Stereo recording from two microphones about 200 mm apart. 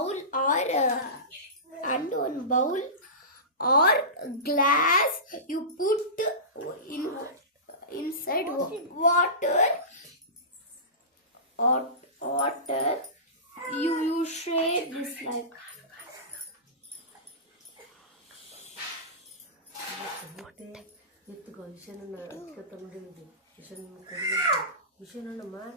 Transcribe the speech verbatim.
bowl or uh, and one bowl or glass you put in inside water or water you you shade this like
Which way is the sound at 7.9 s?
50° left (ahead or behind).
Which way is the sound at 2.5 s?
40° left (ahead or behind).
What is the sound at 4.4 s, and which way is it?
A child's voice, 45° left (ahead or behind).